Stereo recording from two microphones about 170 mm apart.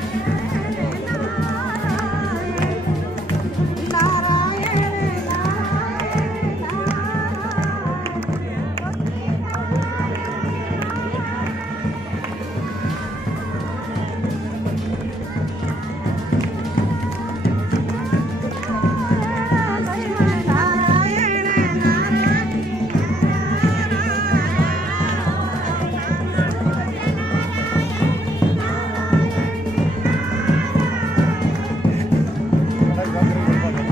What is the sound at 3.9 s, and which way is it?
Music, 25° left (ahead or behind).